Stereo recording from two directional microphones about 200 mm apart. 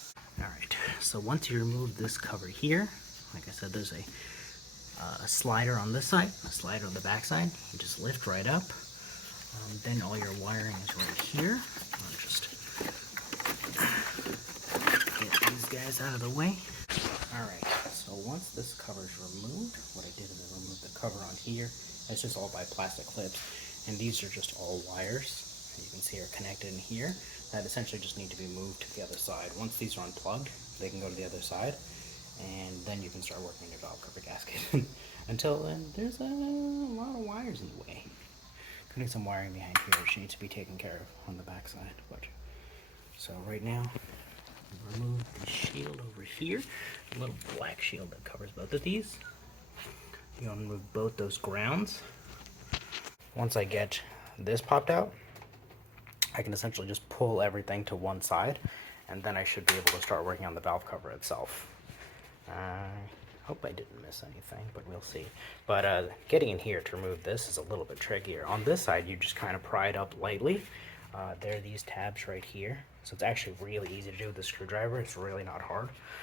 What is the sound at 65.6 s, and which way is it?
Speech, centre (ahead or behind).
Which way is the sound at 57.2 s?
15° right (ahead or behind).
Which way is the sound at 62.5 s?
5° right (ahead or behind).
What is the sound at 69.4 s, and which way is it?
Speech, centre (ahead or behind).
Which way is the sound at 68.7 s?
15° right (ahead or behind).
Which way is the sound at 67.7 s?
20° left (ahead or behind).